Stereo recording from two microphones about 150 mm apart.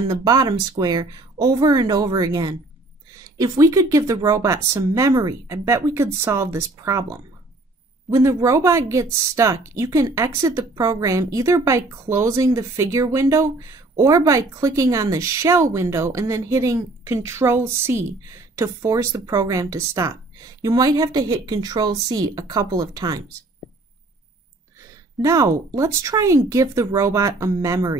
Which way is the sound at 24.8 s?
20° right (ahead or behind).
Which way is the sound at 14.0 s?
25° right (ahead or behind).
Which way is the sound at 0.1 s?
25° right (ahead or behind).